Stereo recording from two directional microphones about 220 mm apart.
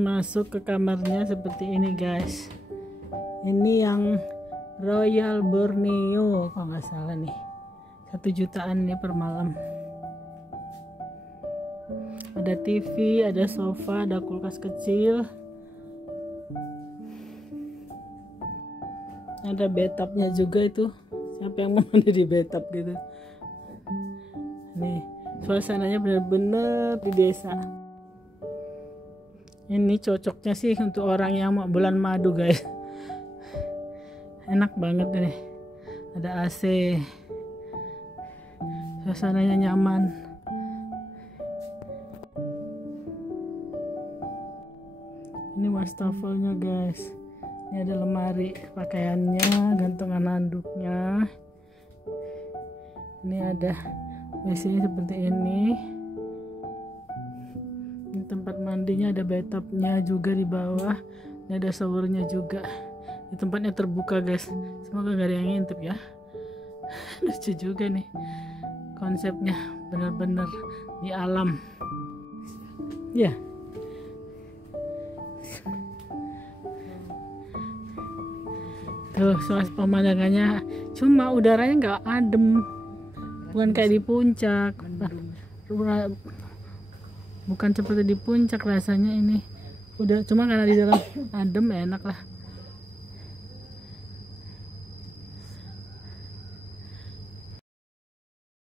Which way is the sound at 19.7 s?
10° left (ahead or behind).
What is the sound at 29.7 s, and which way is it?
Speech, 5° right (ahead or behind).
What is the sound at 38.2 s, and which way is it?
Music, centre (ahead or behind).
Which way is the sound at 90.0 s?
20° right (ahead or behind).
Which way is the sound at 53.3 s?
10° right (ahead or behind).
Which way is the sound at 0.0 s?
5° right (ahead or behind).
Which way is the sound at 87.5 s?
Centre (ahead or behind).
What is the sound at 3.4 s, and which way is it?
Speech, 15° left (ahead or behind).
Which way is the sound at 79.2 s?
5° left (ahead or behind).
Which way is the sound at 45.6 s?
10° left (ahead or behind).